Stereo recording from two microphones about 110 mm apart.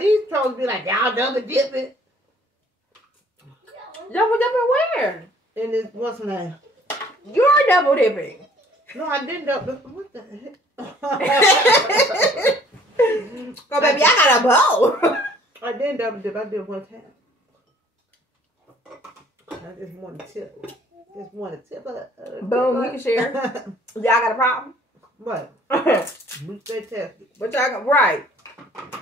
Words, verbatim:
These trolls be like, y'all double dipping. Double dipping where? In this, what's the name? You're double dipping. No, I didn't double. What the heck? Go, baby, I got a bowl. I didn't double dip. I did one time. I just want to tip. Just want to tip up. Uh, Boom, we can share. Y'all got a problem? What? We stay tested. But y'all got, right.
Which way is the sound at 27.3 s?
20° left (ahead or behind).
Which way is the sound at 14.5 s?
20° left (ahead or behind).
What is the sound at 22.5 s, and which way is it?
A woman's voice, 20° left (ahead or behind).